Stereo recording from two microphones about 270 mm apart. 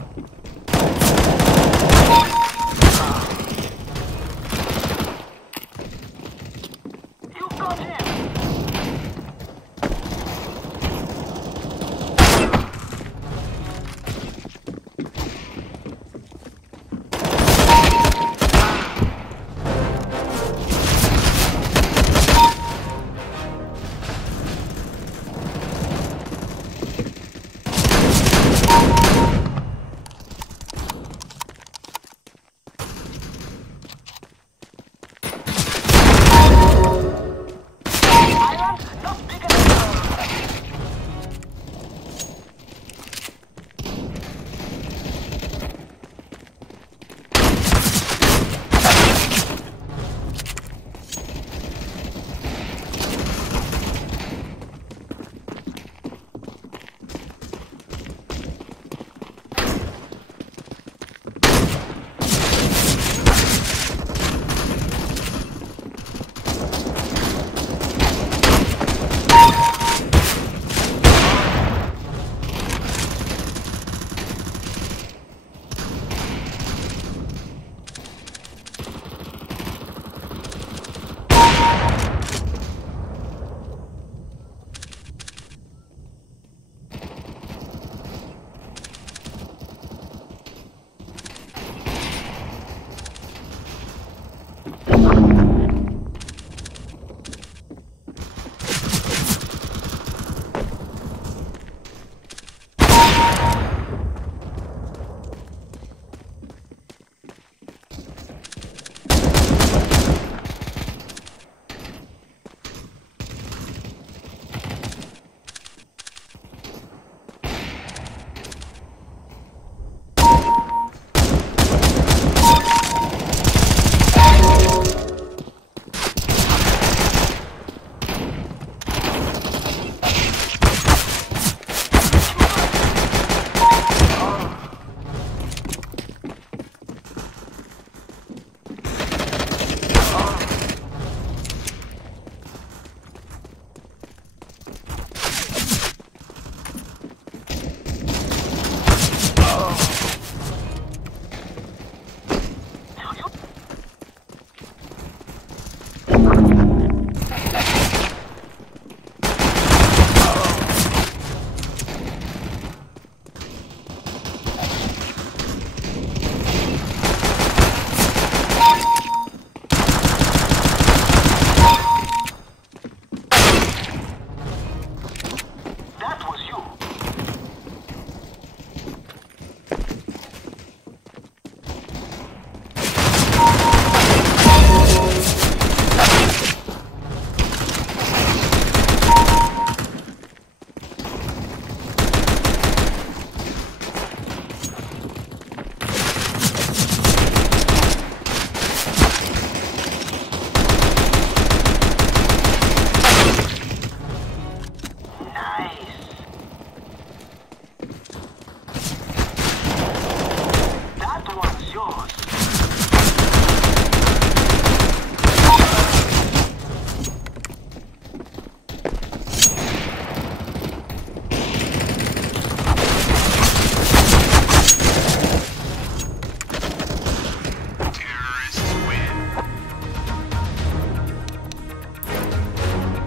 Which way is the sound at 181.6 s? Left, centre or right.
Centre.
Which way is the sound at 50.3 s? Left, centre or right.
Centre.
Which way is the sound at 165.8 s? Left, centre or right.
Right.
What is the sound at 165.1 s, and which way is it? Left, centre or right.
Fusillade, right.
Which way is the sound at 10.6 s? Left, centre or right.
Centre.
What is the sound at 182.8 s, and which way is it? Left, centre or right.
Fusillade, centre.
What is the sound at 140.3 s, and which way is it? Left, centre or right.
Fusillade, right.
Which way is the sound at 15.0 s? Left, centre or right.
Left.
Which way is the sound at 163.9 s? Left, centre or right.
Centre.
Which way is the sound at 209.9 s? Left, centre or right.
Centre.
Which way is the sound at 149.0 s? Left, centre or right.
Centre.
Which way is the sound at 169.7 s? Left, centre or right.
Centre.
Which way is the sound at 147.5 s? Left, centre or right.
Left.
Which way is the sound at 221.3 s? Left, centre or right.
Left.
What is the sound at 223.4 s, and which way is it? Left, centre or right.
Fusillade, centre.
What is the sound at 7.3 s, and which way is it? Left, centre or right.
Fusillade, centre.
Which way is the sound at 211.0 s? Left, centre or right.
Centre.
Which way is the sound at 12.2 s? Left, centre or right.
Centre.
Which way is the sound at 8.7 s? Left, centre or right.
Centre.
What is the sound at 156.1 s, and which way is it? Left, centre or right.
Music, centre.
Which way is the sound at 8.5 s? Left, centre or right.
Centre.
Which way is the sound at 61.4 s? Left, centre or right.
Centre.